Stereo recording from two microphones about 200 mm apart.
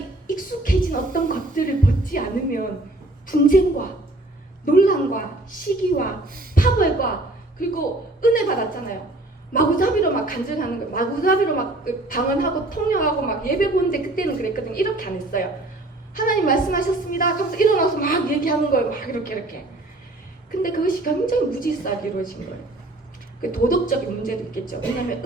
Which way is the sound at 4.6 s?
45° left (ahead or behind).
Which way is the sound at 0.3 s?
40° left (ahead or behind).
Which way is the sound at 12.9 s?
45° left (ahead or behind).